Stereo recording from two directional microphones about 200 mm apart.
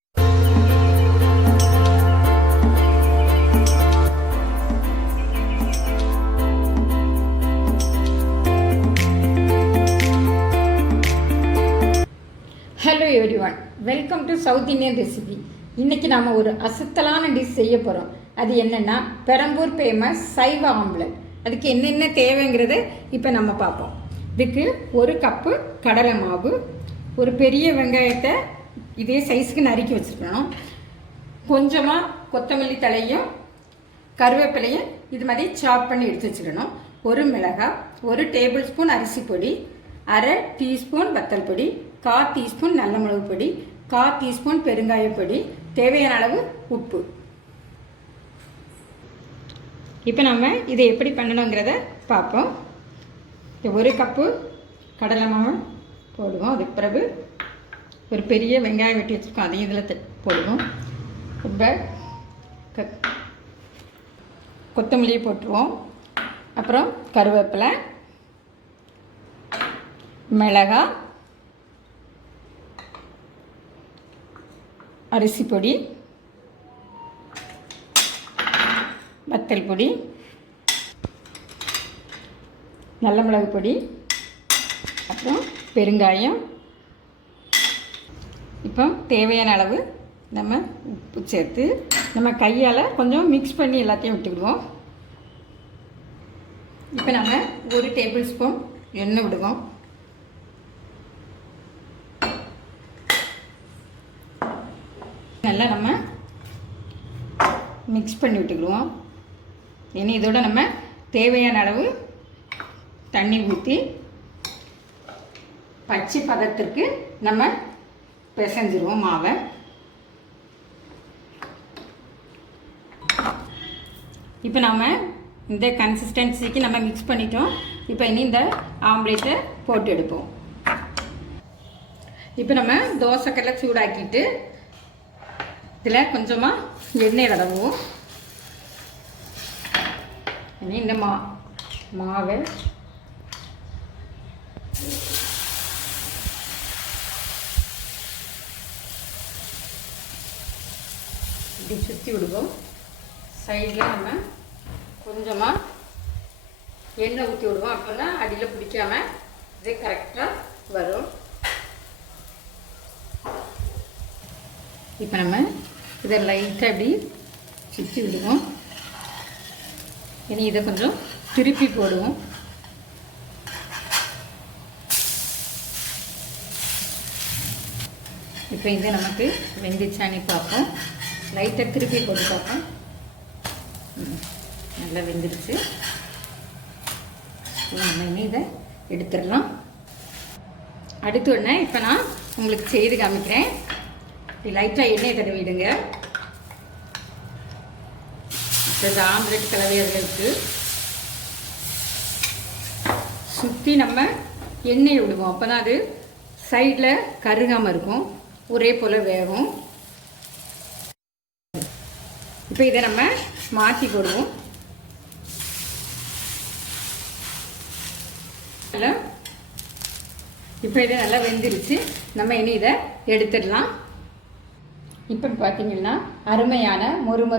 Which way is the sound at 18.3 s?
40° right (ahead or behind).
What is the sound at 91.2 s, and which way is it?
A woman's voice, 40° right (ahead or behind).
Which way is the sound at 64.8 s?
40° right (ahead or behind).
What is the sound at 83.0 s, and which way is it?
A woman's voice, 40° right (ahead or behind).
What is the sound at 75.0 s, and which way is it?
A woman's voice, 45° right (ahead or behind).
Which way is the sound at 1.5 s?
Centre (ahead or behind).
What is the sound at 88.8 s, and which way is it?
A woman's voice, 40° right (ahead or behind).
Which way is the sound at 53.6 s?
45° right (ahead or behind).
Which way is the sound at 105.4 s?
40° right (ahead or behind).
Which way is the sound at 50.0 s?
40° right (ahead or behind).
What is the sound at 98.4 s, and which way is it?
Speech, 50° right (ahead or behind).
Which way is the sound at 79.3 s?
45° right (ahead or behind).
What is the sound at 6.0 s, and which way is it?
Music, centre (ahead or behind).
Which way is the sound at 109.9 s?
40° right (ahead or behind).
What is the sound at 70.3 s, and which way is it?
A woman's voice, 35° right (ahead or behind).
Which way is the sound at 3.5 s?
Centre (ahead or behind).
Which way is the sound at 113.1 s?
45° right (ahead or behind).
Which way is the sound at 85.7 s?
35° right (ahead or behind).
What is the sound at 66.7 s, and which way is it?
A woman's voice, 35° right (ahead or behind).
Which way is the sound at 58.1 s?
50° right (ahead or behind).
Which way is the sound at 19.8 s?
35° right (ahead or behind).